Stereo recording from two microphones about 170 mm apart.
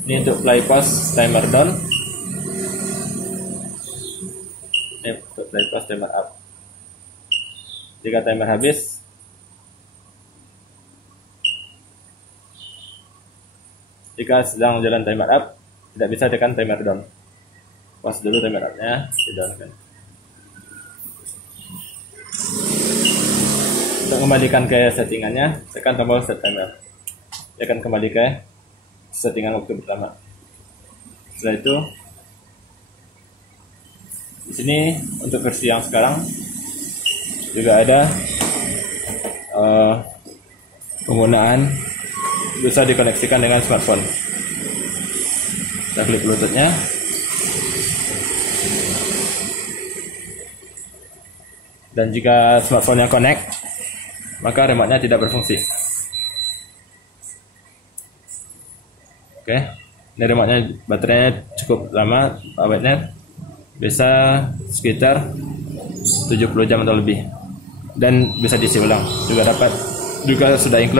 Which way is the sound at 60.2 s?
55° left (ahead or behind).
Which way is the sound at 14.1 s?
50° left (ahead or behind).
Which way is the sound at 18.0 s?
50° left (ahead or behind).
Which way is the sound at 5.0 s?
55° left (ahead or behind).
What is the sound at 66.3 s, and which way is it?
Speech, 60° left (ahead or behind).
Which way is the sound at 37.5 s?
45° left (ahead or behind).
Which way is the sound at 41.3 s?
55° left (ahead or behind).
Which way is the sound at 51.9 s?
50° left (ahead or behind).